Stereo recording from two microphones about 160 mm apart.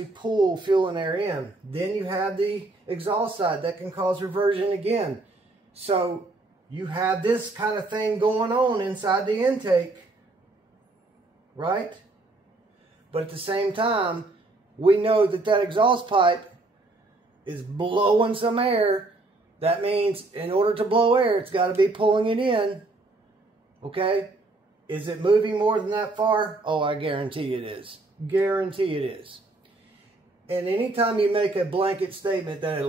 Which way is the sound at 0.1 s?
30° right (ahead or behind).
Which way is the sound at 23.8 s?
35° right (ahead or behind).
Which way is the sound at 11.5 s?
30° right (ahead or behind).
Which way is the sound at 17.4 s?
30° right (ahead or behind).